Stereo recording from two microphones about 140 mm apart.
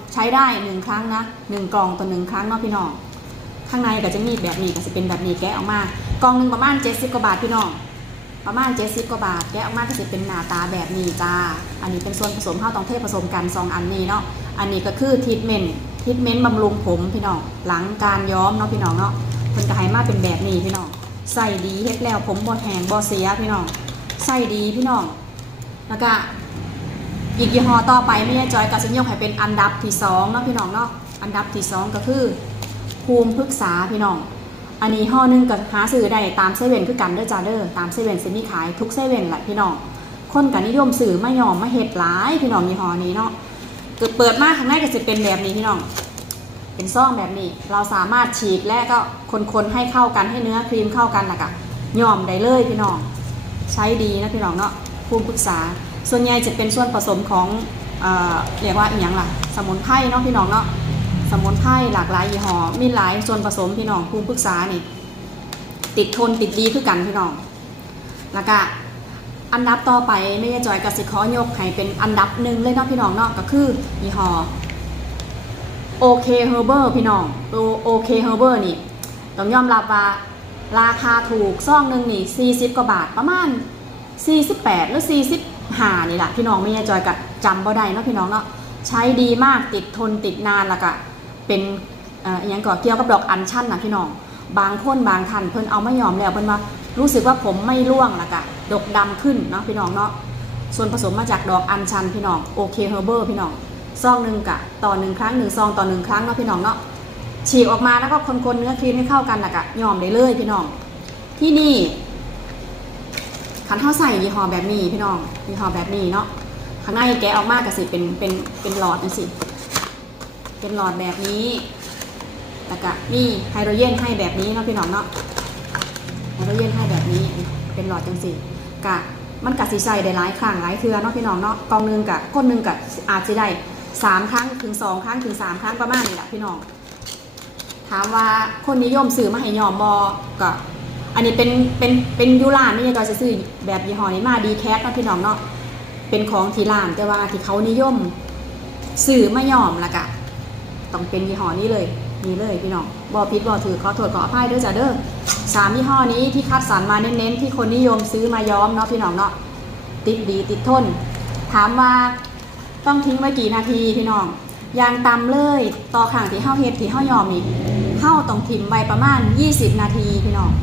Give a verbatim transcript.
ใช้ได้หนึ่งครั้งนะหนึ่งกล่องต่อหนึ่งครั้งเนาะพี่น้องข้างในก็จะมีแบบนี้ก็จะเป็นแบบนี้แกะออกมากล่องหนึ่งประมาณเจ็ดสิบกว่าบาทพี่น้องประมาณเจ็ดสิบกว่าบาทแกะออกมาก็จะเป็นหน้าตาแบบนี้จ้าอันนี้เป็นส่วนผสมข้าวตองเทศผสมกันสองอันนี้เนาะอันนี้ก็คือทรีทเมนต์ทรีทเมนต์บำรุงผมพี่น้องหลังการย้อมเนาะพี่น้องเนาะคนก็ให้มาเป็นแบบนี้พี่น้องใส่ดีเฮ็ดแล้วผมบ่แห้งบ่เสียพี่น้องใส่ดีพี่น้องแล้วก็อีกยี่ห้อต่อไปไม่ใช่จอยกับสัญญาให้เป็นอันดับที่สองเนาะพี่น้องเนาะอันดับที่สองก็คือภูมิปรึกษาพี่น้องอันนี้ห่อหนึ่งก็หาซื้อได้ตามเซเว่นคือกันเด้อจ้าเด้อตามเซเว่นจะมีขายทุกเซเว่นแหละพี่น้องคนกันนิยมซื้อไม่ยอมไม่เห็ดหลายพี่น้องยี่ห้อนี้เนาะเปิดมาข้างในก็จะเป็นแบบนี้พี่น้องเป็นซองแบบนี้เราสามารถฉีกและก็คนๆให้เข้ากันให้เนื้อครีมเข้ากันนะกะยอมได้เลยพี่น้องใช้ดีนะพี่น้องเนาะภูมิปรึกษาส่วนใหญ่จะเป็นส่วนผสมของเอ่อเรียกว่าอีกอย่างล่ะสมุนไพรเนาะพี่น้องเนาะสมุนไพรหลากหลายยี่ห้อมีหลายส่วนผสมพี่น้องภูมิปรึกษานี่ติดทนติดดีคือกันพี่น้องแล้วก็อันดับต่อไปไม่ใช่จอยกับสิขอยกให้เป็นอันดับหนึ่งเลยเนาะพี่น้องเนาะก็คือยี่ห้อโอเคเฮอร์เบอร์พี่น้องโอเคเฮอร์เบอร์นี่ต้องยอมรับว่าราคาถูกซองหนึ่งนี่สี่สิบกว่าบาทประมาณสี่สิบแปดหรือสี่สิบห้านี่แหละพี่น้องไม่ใช่จอยกับจำบ่ได้เนาะพี่น้องเนาะใช้ดีมากติดทนติดนานแล้วก็เป็นเอ่ออย่างก่อเกี่ยวกับดอกอัญชันนะพี่น้องบางคนบางท่านเพิ่นเอาไม่ยอมแล้วเพิ่นว่ารู้สึกว่าผมไม่ร่วงแล้วก็ดกดำขึ้นเนาะพี่น้องเนาะส่วนผสมมาจากดอกอัญชันพี่น้องโอเคเฮอร์เบอร์พี่น้องซองหนึ่งกะต่อหนึ่งครั้งหนึ่งซองต่อหนึ่งครั้งเนาะพี่น้องเนาะฉีกออกมาแล้วก็คนๆเนื้อครีมให้เข้ากันแล้วก็ยอมได้เลยพี่น้องที่นี่ขันเท้าใส่ยี่ห้อแบบนี้พี่น้องยี่ห้อแบบนี้เนาะข้างในแกะออกมาก็สิเป็นเป็นเป็นหลอดนั่นสิเป็นหลอดแบบนี้แล้วก็มีไฮโดรเจนให้แบบนี้เนาะพี่น้องเนาะไฮโดรเจนให้แบบนี้เป็นหลอดจังสิกะมันกัดสีใส่ได้หลายครั้งหลายเทื่อเนาะพี่น้องเนาะกองนึงกับก้นนึงกับอาจจะได้สามครั้งถึงสองครั้งถึงสามครั้งประมาณนี้แหละพี่น้องถามว่าคนนิยมซื้อมาให้ยอมบอก็อันนี้เป็นเป็นเป็นยูรานไม่ใช่ก็จะซื้อแบบยี่ห้อนี้มาดีแคสเนาะพี่น้องเนาะเป็นของที่ร้านแต่ว่าที่เขานิยมซื้อไม่ยอมละกะต้องเป็นยี่ห้อนี้เลยนี่เลยพี่น้องบอพิษบอถือขอโทษขออภัยด้วยจ้ะเด้อสามยี่ห้อนี้ที่คัดสรรมาเน้นๆที่คนนิยมซื้อมาย้อมเนาะพี่น้องเนาะติดดีติดทนถามว่าต้องทิ้งไว้กี่นาทีพี่น้องยางตำเลยต่อข้างที่เฮาเฮ็ดที่เฮาย้อมนี่เฮาต้องทิ้งไว้ประมาณยี่สิบนาทีพี่น้อง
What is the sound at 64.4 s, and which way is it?
A woman's voice, 25° right (ahead or behind).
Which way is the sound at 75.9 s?
35° right (ahead or behind).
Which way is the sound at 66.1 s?
30° right (ahead or behind).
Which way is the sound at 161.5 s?
25° right (ahead or behind).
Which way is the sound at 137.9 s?
25° right (ahead or behind).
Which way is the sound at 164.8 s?
25° right (ahead or behind).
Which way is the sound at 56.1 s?
30° right (ahead or behind).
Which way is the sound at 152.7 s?
25° right (ahead or behind).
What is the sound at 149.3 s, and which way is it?
A woman's voice, 25° right (ahead or behind).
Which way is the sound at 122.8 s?
25° right (ahead or behind).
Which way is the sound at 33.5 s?
25° right (ahead or behind).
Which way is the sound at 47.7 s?
30° right (ahead or behind).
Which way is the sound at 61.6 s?
25° right (ahead or behind).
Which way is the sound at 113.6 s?
25° right (ahead or behind).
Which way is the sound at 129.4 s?
20° right (ahead or behind).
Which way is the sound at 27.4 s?
20° right (ahead or behind).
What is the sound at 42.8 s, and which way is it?
A woman's voice, 30° right (ahead or behind).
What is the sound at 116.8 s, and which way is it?
A woman's voice, 25° right (ahead or behind).